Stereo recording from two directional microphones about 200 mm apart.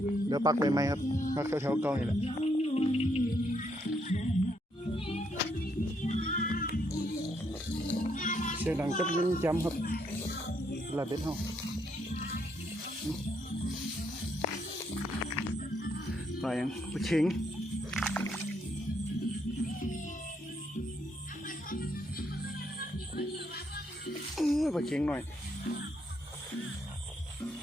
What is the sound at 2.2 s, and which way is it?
Music, 30° left (ahead or behind).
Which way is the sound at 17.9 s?
5° left (ahead or behind).